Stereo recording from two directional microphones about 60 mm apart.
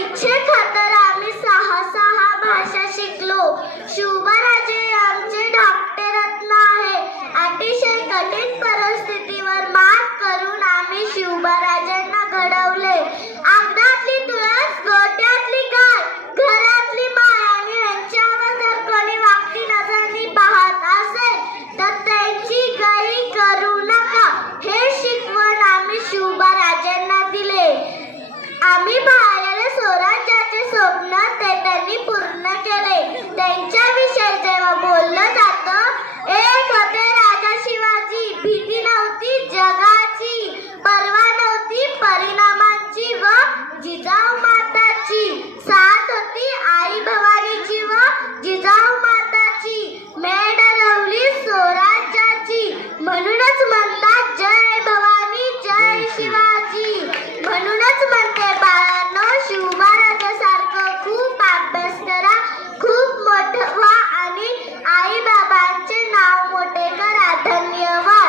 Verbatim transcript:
खातर आम्ही सहा सहा भाषा शिकलो. शिवराजे आमचे धाकटे रत्न आहे. अतिशय कठीण परिस्थितीवर मात करून आम्ही शिवराजांना घडवले. अंगणातली तुळस, गोठ्यातली गाय, घरातली माय आणि यांच्यावर जर कोणी वाकडी नजरेने पाहत असेल तर त्यांची गैर करू नका, हे शिकवण आम्ही शिवराजांना दिले. आम्ही पाहिलेले स्वराज्याचे स्वप्न ते त्यांनी पूर्ण केले. त्यांच्याविषयी जेव्हा बोललं जातं, एक होते राजा शिवाजी. भीती नव्हती जगाची, पर्वा नव्हती परिणामांची व जिजाऊ माताची. साथ होती आई भवानीची व जिजाऊ माताची. मेढ रवली स्वराज्याची. म्हणूनच म्हणतात जय भवानी जय शिवाजी. म्हणूनच म्हणते बाळांनो, शिवराजासारखं खूप अभ्यास करा, खूप मोठं व्हा आणि आई बाबांचे नाव मोठे करा. धन्यवाद.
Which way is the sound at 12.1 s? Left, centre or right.
Left.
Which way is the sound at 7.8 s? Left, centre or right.
Left.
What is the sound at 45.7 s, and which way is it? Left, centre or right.
Child singing, left.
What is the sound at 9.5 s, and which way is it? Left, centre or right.
Child singing, left.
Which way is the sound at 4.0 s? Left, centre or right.
Left.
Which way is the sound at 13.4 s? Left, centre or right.
Left.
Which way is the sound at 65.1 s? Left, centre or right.
Left.